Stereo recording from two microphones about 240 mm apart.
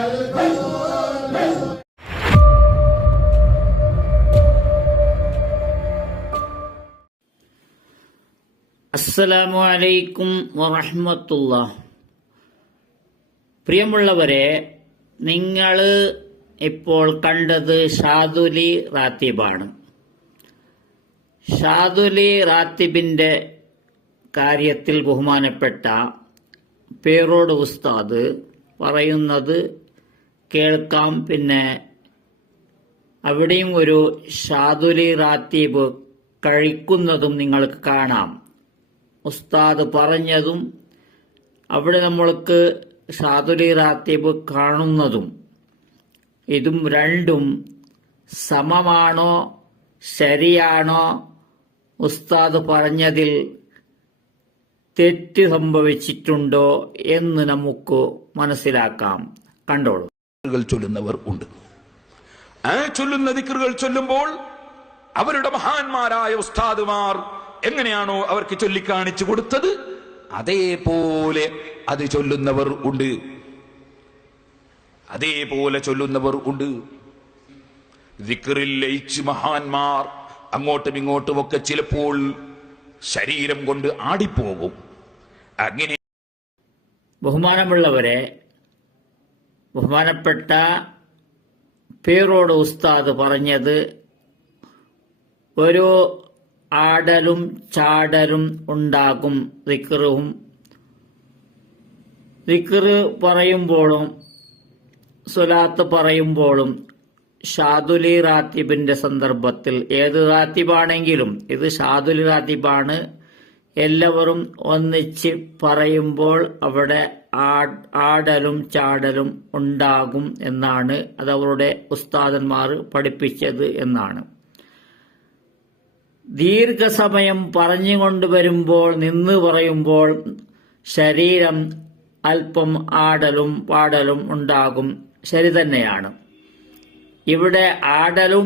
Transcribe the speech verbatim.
അസ്സലാമു അലൈക്കും വറഹ്മത്തുള്ളാഹ്. പ്രിയമുള്ളവരെ, നിങ്ങൾ ഇപ്പോൾ കണ്ടത് ഷാദുലി റാത്തിബാണ്. ഷാദുലി റാത്തിബിന്റെ കാര്യത്തിൽ ബഹുമാനപ്പെട്ട പേരോട് ഉസ്താദ് പറയുന്നത് കേൾക്കാം. പിന്നെ അവിടെയും ഒരു ഷാദുലി റാത്തിബ് കഴിക്കുന്നതും നിങ്ങൾക്ക് കാണാം. ഉസ്താദ് പറഞ്ഞതും അവിടെ നമ്മൾക്ക് ഷാദുലി റാത്തിബ് കാണുന്നതും ഇതും രണ്ടും സമമാണോ ശരിയാണോ? ഉസ്താദ് പറഞ്ഞതിൽ തെറ്റ് സംഭവിച്ചിട്ടുണ്ടോ എന്ന് നമുക്ക് മനസ്സിലാക്കാം. കണ്ടോളൂ. ചൊല്ലുന്നവർ ഉണ്ട്. ആ ചൊല്ലുന്ന ദിക്റുകൾ ചൊല്ലുമ്പോൾ അവരുടെ മഹാന്മാരായ ഉസ്താദുമാർ എങ്ങനെയാണോ അവർക്ക് ചൊല്ലിക്കാണിച്ചു കൊടുത്തത് അതേപോലെ അത് ചൊല്ലുന്നവർ ഉണ്ട്. അതേപോലെ ചൊല്ലുന്നവർ ഉണ്ട്. ദിക്റിൽ ലയിച്ച് മഹാന്മാർ അങ്ങോട്ടും ഇങ്ങോട്ടും ഒക്കെ ചിലപ്പോൾ ശരീരം കൊണ്ട് ആടിപ്പോകും. അങ്ങനെ ബഹുമാനമുള്ളവരെ, ബഹുമാനപ്പെട്ട പേരോട് ഉസ്താദ് പറഞ്ഞത് ഒരു ആടലും ചാടലും ഉണ്ടാകും. ദിക്റും ദിക്റ് പറയുമ്പോഴും സ്വലാത്ത് പറയുമ്പോഴും ഷാദുലി റാത്തിബിന്റെ സന്ദർഭത്തിൽ ഏത് റാത്തിബാണെങ്കിലും ഇത് ഷാദുലി റാത്തിബാണ്. എല്ലാവരും ഒന്നിച്ച് പറയുമ്പോൾ അവിടെ ആടലും ചാടലും ഉണ്ടാകും എന്നാണ് അത് അവരുടെ ഉസ്താദന്മാർ പഠിപ്പിച്ചത് എന്നാണ്. ദീർഘസമയം പറഞ്ഞുകൊണ്ടുവരുമ്പോൾ നിന്ന് പറയുമ്പോൾ ശരീരം അല്പം ആടലും പാടലും ഉണ്ടാകും. ശരി തന്നെയാണ്. ഇവിടെ ആടലും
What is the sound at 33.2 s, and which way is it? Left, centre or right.
Speech, right.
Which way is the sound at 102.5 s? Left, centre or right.
Right.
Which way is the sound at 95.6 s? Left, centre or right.
Right.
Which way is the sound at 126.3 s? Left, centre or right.
Right.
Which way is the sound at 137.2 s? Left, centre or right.
Right.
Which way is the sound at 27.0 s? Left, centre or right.
Right.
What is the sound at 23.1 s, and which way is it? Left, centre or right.
Speech, right.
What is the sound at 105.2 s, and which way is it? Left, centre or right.
A man's voice, right.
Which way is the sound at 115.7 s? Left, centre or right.
Right.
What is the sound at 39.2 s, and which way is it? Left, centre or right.
Speech, right.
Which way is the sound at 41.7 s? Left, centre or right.
Right.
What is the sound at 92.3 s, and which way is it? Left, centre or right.
A man's voice, right.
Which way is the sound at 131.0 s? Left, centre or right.
Right.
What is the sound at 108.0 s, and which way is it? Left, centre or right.
A man's voice, right.